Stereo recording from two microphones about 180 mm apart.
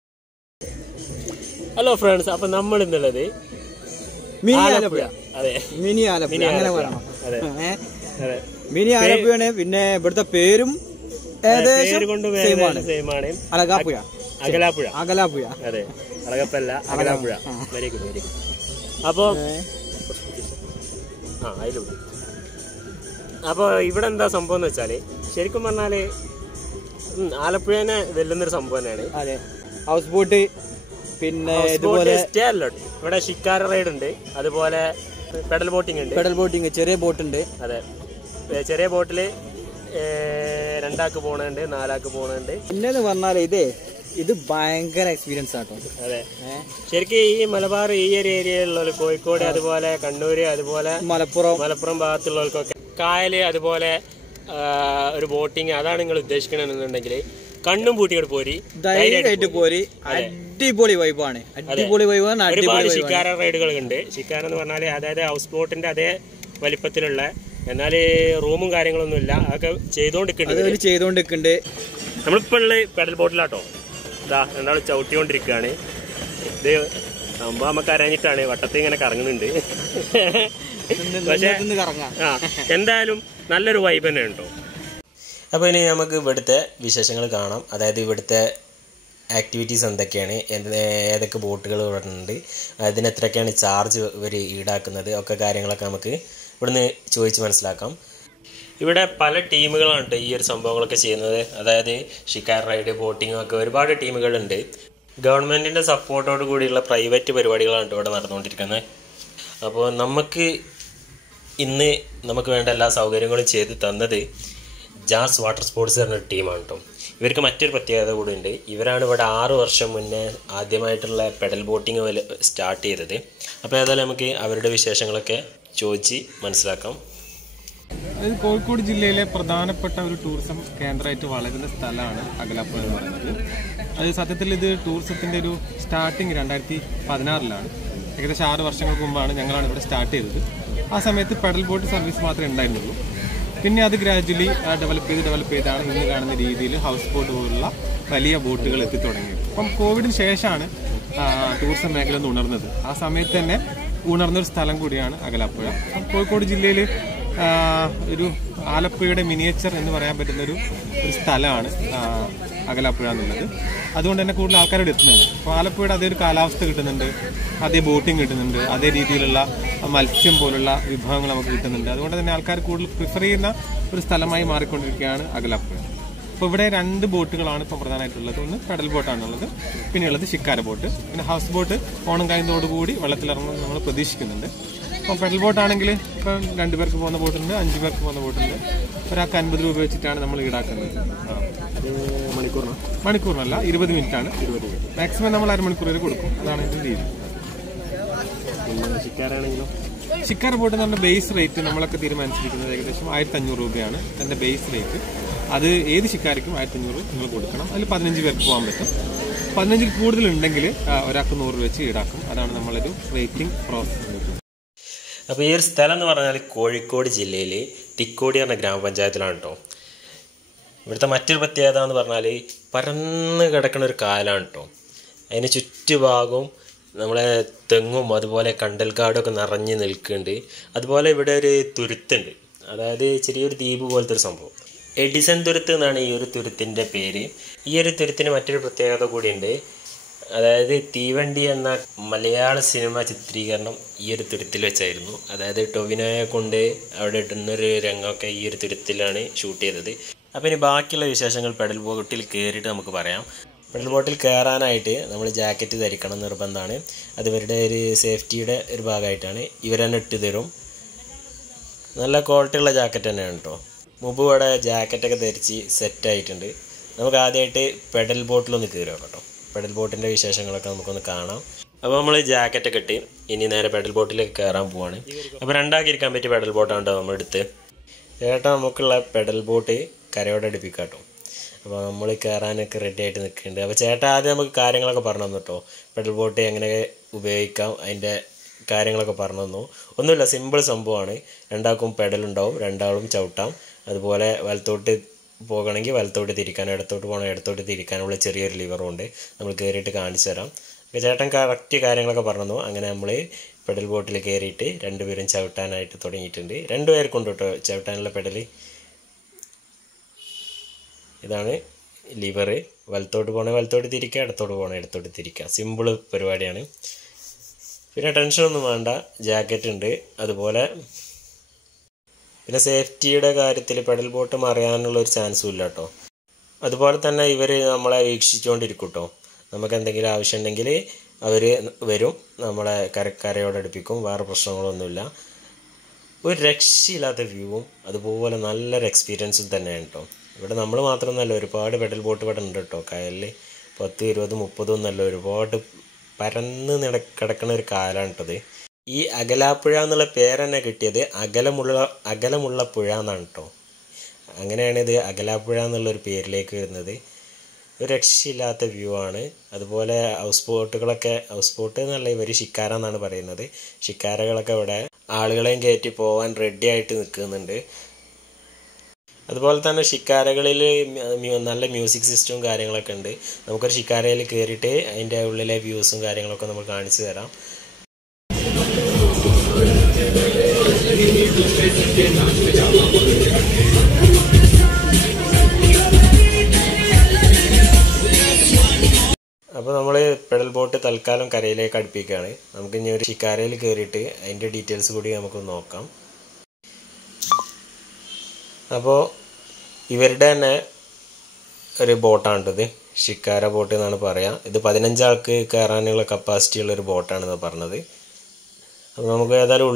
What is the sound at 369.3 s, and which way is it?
Speech, 10° left (ahead or behind).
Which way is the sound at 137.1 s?
10° left (ahead or behind).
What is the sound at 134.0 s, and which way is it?
A man's voice, 15° left (ahead or behind).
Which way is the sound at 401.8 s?
10° left (ahead or behind).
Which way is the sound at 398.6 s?
10° left (ahead or behind).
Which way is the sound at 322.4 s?
10° left (ahead or behind).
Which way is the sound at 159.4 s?
20° left (ahead or behind).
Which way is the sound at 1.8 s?
Centre (ahead or behind).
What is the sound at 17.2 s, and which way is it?
Speech, 60° right (ahead or behind).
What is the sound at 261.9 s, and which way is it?
Speech, 10° left (ahead or behind).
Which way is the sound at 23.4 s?
5° right (ahead or behind).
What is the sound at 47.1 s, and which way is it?
Speech, centre (ahead or behind).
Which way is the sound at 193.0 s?
15° left (ahead or behind).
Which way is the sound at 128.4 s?
15° left (ahead or behind).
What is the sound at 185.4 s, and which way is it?
Speech, 15° left (ahead or behind).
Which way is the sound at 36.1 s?
15° left (ahead or behind).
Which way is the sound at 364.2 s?
10° left (ahead or behind).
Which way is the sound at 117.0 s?
5° right (ahead or behind).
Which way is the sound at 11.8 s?
5° right (ahead or behind).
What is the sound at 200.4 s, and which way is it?
Speech, 15° left (ahead or behind).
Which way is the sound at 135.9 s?
15° left (ahead or behind).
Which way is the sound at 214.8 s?
Centre (ahead or behind).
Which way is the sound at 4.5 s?
5° left (ahead or behind).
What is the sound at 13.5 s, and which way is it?
Speech, 15° left (ahead or behind).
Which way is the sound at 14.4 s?
5° right (ahead or behind).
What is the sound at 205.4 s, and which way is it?
Speech, 10° left (ahead or behind).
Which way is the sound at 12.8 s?
Centre (ahead or behind).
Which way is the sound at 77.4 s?
15° right (ahead or behind).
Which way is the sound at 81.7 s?
15° left (ahead or behind).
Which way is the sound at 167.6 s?
20° left (ahead or behind).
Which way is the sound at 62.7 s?
Centre (ahead or behind).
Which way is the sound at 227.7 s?
5° right (ahead or behind).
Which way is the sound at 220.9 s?
5° right (ahead or behind).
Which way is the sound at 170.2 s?
10° left (ahead or behind).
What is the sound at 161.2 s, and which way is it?
Speech, 15° left (ahead or behind).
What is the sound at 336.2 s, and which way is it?
A man's voice, 10° left (ahead or behind).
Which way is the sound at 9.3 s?
10° left (ahead or behind).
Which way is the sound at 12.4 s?
15° left (ahead or behind).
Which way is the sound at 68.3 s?
5° right (ahead or behind).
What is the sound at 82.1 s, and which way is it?
Speech, 10° right (ahead or behind).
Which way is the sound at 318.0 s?
10° left (ahead or behind).